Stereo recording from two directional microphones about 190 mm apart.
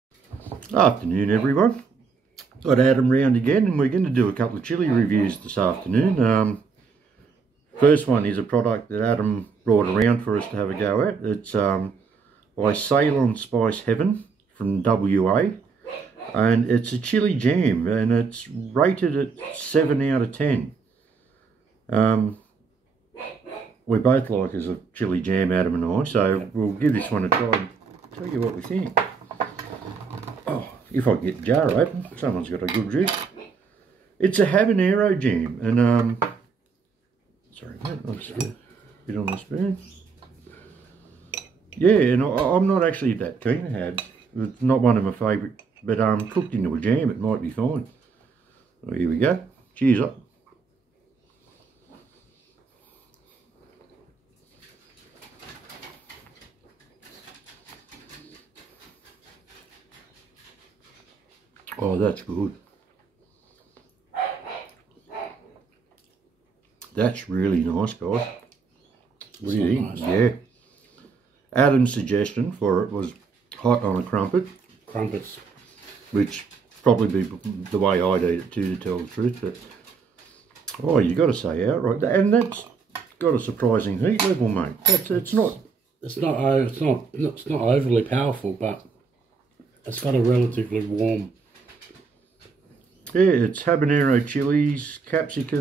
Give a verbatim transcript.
Afternoon everyone. Got Adam round again and we're going to do a couple of chili reviews this afternoon. Um, first one is a product that Adam brought around for us to have a go at. It's um, by Ceylon Spice Heaven from W A, and it's a chili jam and it's rated at seven out of ten. Um, we both like as a chili jam, Adam and I, so we'll give this one a try and tell you what we think. Oh, if I can get the jar open, someone's got a good juice. It's a habanero jam, and um, sorry mate, I'll just get a bit on the spoon. Yeah, and I, I'm not actually that keen to have. It's not one of my favourite, but um, cooked into a jam, it might be fine. Well, here we go. Cheers up. Oh, that's good. That's really nice, guys. What do you think? Nice. Yeah. Adam's suggestion for it was hot on a crumpet. Crumpets. Which probably be the way I'd eat it too, to tell the truth. But oh, you got to say outright, and that's got a surprising heat level, mate. That's it's not. It's not. It's not. It's not overly powerful, but it's got a relatively warm. Yeah, it's habanero chilies, capsicum.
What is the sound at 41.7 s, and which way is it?
Speech, 5° left (ahead or behind).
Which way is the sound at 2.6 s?
Centre (ahead or behind).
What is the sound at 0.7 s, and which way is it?
Speech, 5° left (ahead or behind).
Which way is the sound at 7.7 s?
10° left (ahead or behind).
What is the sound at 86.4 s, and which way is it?
Speech, 40° right (ahead or behind).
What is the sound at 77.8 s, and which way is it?
Speech, 5° left (ahead or behind).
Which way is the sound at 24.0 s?
10° left (ahead or behind).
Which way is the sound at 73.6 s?
5° left (ahead or behind).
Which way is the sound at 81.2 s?
5° left (ahead or behind).